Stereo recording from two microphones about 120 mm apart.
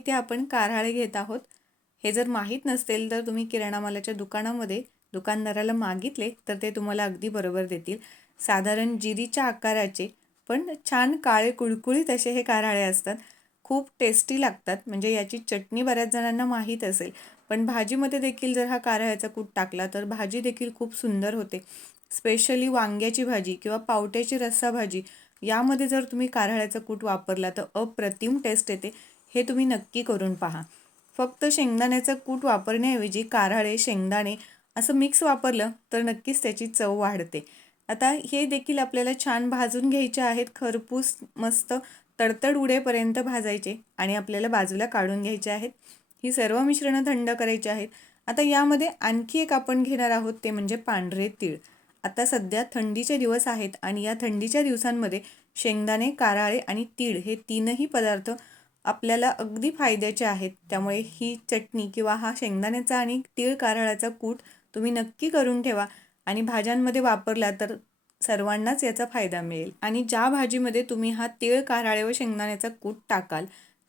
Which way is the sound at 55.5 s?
15° left (ahead or behind).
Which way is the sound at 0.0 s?
15° left (ahead or behind).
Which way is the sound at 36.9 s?
15° left (ahead or behind).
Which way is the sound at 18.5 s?
15° left (ahead or behind).